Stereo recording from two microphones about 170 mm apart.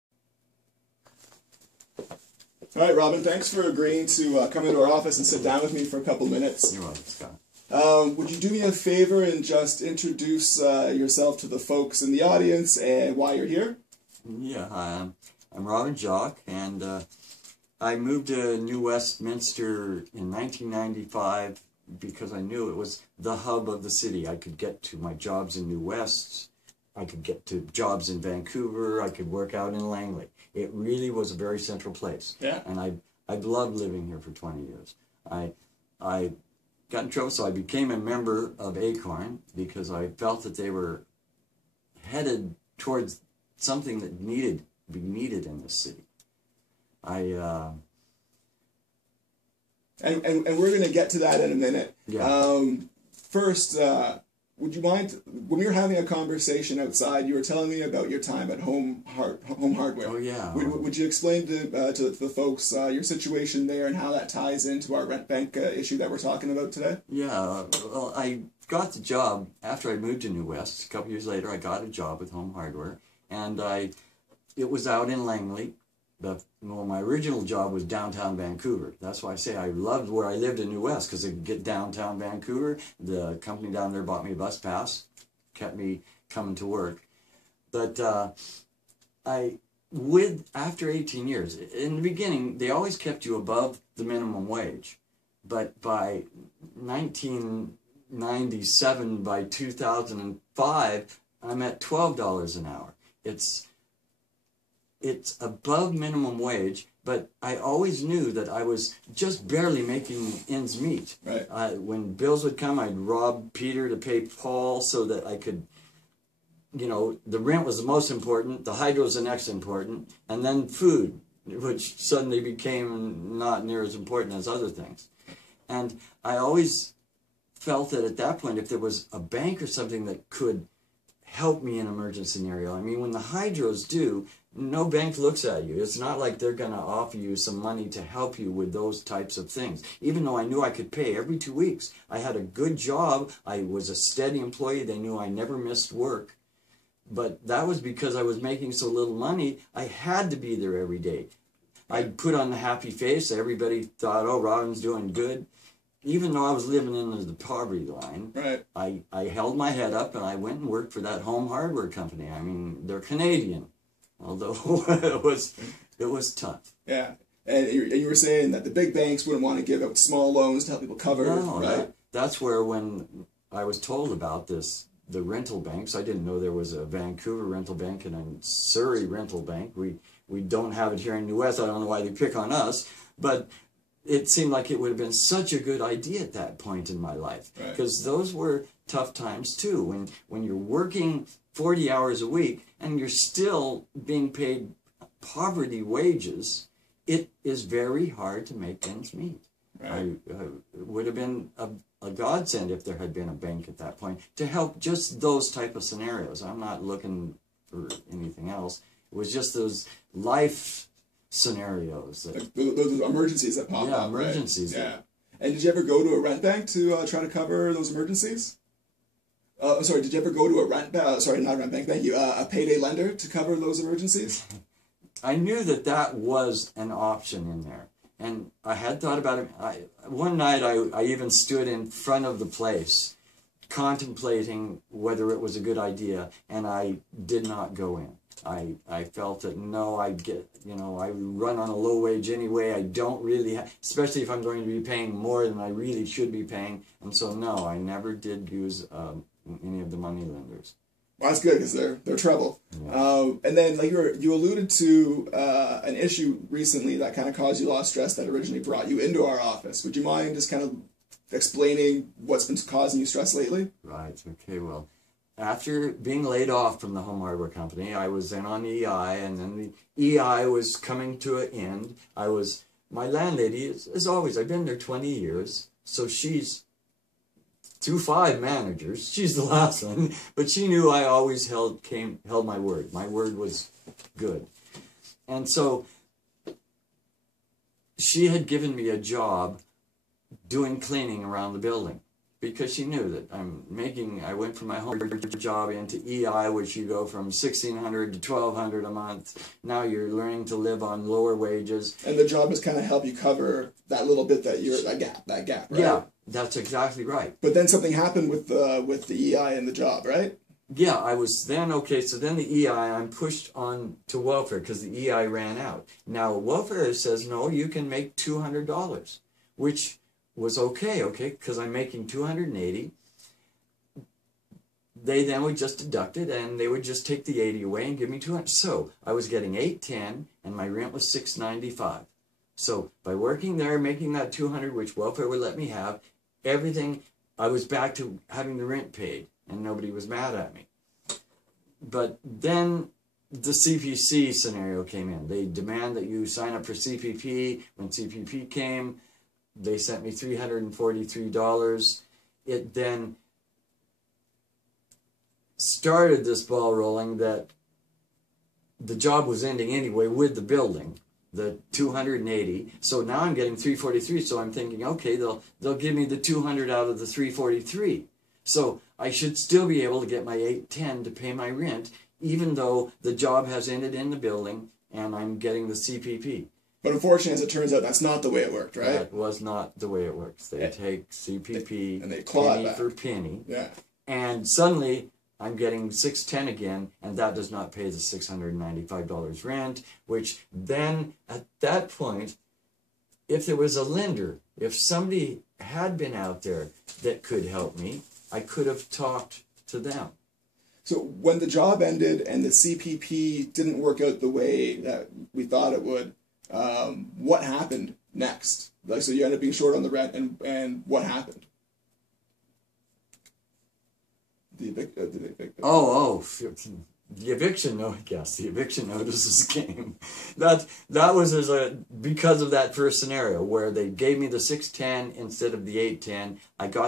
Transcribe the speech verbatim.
All right, Robin, thanks for agreeing to uh, come into our office and sit down with me for a couple minutes. You're welcome, Scott. Um, would you do me a favor and just introduce uh, yourself to the folks in the audience and why you're here? Yeah, hi, I'm, I'm Robin Jock, and uh, I moved to New Westminster in nineteen ninety-five because I knew it was the hub of the city. I could get to my jobs in New West, I could get to jobs in Vancouver, I could work out in Langley. It really was a very central place. Yeah. And I, I've loved living here for twenty years. I, I got in trouble, so I became a member of Acorn because I felt that they were headed towards something that needed to be needed in this city. I... Uh, and, and, and we're going to get to that in a minute. Yeah. Um, first, uh, would you mind, when we were having a conversation outside, you were telling me about your time at Home Hard, Home Hardware. Oh, yeah. Would, would you explain to, uh, to the folks uh, your situation there and how that ties into our rent bank uh, issue that we're talking about today? Yeah, well, I got the job after I moved to New West. A couple years later, I got a job with Home Hardware, and I, it was out in Langley. The, well, my original job was downtown Vancouver. That's why I say I loved where I lived in New West, because I could get downtown Vancouver. The company down there bought me a bus pass, kept me coming to work. But uh, I, with after eighteen years, in the beginning, they always kept you above the minimum wage. But by nineteen ninety-seven, by two thousand five, I'm at twelve dollars an hour. It's It's above minimum wage, but I always knew that I was just barely making ends meet. Right. Uh, when bills would come, I'd rob Peter to pay Paul so that I could, you know, the rent was the most important, the hydro was the next important, and then food, which suddenly became not near as important as other things. And I always felt that at that point, if there was a bank or something that could help me in an emergency scenario, I mean, when the hydros do, no bank looks at you. It's not like they're going to offer you some money to help you with those types of things. Even though I knew I could pay every two weeks. I had a good job. I was a steady employee. They knew I never missed work. But that was because I was making so little money, I had to be there every day. I'd put on the happy face. Everybody thought, oh, Robin's doing good. Even though I was living in the poverty line, right. I, I held my head up and I went and worked for that Home Hardware company. I mean, they're Canadian. Although it was, it was tough. Yeah, and you were saying that the big banks wouldn't want to give out small loans to help people cover, no, right? That, that's where when I was told about this, the rental banks, I didn't know there was a Vancouver rental bank and a Surrey rental bank. We we don't have it here in New West. I don't know why they pick on us, but it seemed like it would have been such a good idea at that point in my life, because right. those were tough times too. When when you're working forty hours a week and you're still being paid poverty wages, it is very hard to make ends meet. Right. I, uh, it would have been a, a godsend if there had been a bank at that point to help just those type of scenarios. I'm not looking for anything else. It was just those life scenarios. That, like those emergencies that pop yeah, up. Yeah, emergencies. Right? Yeah. And did you ever go to a rent bank to uh, try to cover those emergencies? Uh, I'm sorry, did you ever go to a rent, uh, sorry, not a rent bank, thank you, uh, a payday lender to cover those emergencies? I knew that that was an option in there. And I had thought about it. I, one night I, I even stood in front of the place contemplating whether it was a good idea, and I did not go in. I, I felt that, no, I get, you know, I run on a low wage anyway. I don't really, have, especially if I'm going to be paying more than I really should be paying. And so, no, I never did use um, any of the money lenders. Well, that's good because they're they're trouble. Yeah. Uh, and then, like you were, you alluded to uh, an issue recently that kind of caused you a lot of stress that originally brought you into our office. Would you mind just kind of explaining what's been causing you stress lately? Right. Okay. Well, after being laid off from the home hardware company, I was then on E I, and then the E I was coming to an end. I was my landlady is as always. I've been there twenty years, so she's. Two five managers. She's the last one, but she knew I always held came held my word. My word was good, and so she had given me a job doing cleaning around the building because she knew that I'm making. I went from my home job into E I, which you go from sixteen hundred to twelve hundred a month. Now you're learning to live on lower wages, and the job is kind of help you cover that little bit that you're that gap that gap. Right? Yeah. That's exactly right. But then something happened with the with the E I and the job, right? Yeah, I was then okay. So then the E I, I'm pushed on to welfare because the E I ran out. Now welfare says no, you can make two hundred dollars, which was okay, okay, because I'm making two hundred and eighty. They then would just deduct it, and they would just take the eighty away and give me two hundred. So I was getting eight ten, and my rent was six ninety five. So by working there, making that two hundred, which welfare would let me have. Everything, I was back to having the rent paid, and nobody was mad at me. But then the C P C scenario came in. They demand that you sign up for C P P. When C P P came, they sent me three hundred forty-three dollars. It then started this ball rolling that the job was ending anyway with the building. The two hundred eighty, so now I'm getting three forty-three, so I'm thinking, okay, they'll they'll give me the two hundred out of the three forty-three, so I should still be able to get my eight ten to pay my rent, even though the job has ended in the building and I'm getting the C P P. But unfortunately, as it turns out, that's not the way it worked, right? That was not the way it works. They yeah. take C P P and they claw penny it back. for penny, yeah, and suddenly I'm getting six ten again, and that does not pay the six hundred ninety-five dollars rent, which then, at that point, if there was a lender, if somebody had been out there that could help me, I could have talked to them. So when the job ended and the C P P didn't work out the way that we thought it would, um, what happened next? Like, so you ended up being short on the rent, and, and what happened? The evic uh, the evic oh, oh, the eviction notice. Yes, the eviction notices came. That that was as a because of that first scenario where they gave me the six ten instead of the eight ten. I got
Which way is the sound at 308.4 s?
65° right (ahead or behind).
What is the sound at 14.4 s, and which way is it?
Speech, 10° right (ahead or behind).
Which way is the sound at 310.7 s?
15° right (ahead or behind).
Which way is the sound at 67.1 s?
15° right (ahead or behind).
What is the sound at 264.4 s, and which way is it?
Speech, 15° right (ahead or behind).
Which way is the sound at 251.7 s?
65° right (ahead or behind).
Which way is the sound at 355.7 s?
15° right (ahead or behind).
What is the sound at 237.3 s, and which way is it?
A man's voice, 15° right (ahead or behind).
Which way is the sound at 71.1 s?
15° right (ahead or behind).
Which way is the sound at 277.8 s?
15° right (ahead or behind).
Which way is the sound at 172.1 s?
15° right (ahead or behind).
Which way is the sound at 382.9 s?
15° right (ahead or behind).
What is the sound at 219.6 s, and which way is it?
A man's voice, 60° right (ahead or behind).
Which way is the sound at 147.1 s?
15° right (ahead or behind).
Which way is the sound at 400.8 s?
65° right (ahead or behind).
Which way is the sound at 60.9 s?
60° right (ahead or behind).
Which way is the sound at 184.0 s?
15° right (ahead or behind).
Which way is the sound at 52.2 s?
60° right (ahead or behind).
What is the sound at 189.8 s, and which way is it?
Speech, 10° right (ahead or behind).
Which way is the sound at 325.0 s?
15° right (ahead or behind).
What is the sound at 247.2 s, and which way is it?
A man's voice, 10° right (ahead or behind).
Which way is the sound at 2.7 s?
55° right (ahead or behind).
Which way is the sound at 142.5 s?
15° right (ahead or behind).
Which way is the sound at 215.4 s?
60° right (ahead or behind).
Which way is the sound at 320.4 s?
15° right (ahead or behind).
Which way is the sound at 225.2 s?
15° right (ahead or behind).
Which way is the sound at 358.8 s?
20° right (ahead or behind).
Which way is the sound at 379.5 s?
10° right (ahead or behind).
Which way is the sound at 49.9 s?
65° right (ahead or behind).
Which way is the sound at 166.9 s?
65° right (ahead or behind).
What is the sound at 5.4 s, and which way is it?
Speech, 50° right (ahead or behind).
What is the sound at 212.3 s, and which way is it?
Speech, 60° right (ahead or behind).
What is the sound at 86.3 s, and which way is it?
Speech, 15° right (ahead or behind).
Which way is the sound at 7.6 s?
50° right (ahead or behind).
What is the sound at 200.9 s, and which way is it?
Speech, 15° right (ahead or behind).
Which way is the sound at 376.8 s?
70° right (ahead or behind).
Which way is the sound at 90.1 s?
15° right (ahead or behind).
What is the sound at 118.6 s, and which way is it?
Speech, 10° right (ahead or behind).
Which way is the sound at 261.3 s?
65° right (ahead or behind).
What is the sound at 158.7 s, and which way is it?
Speech, 15° right (ahead or behind).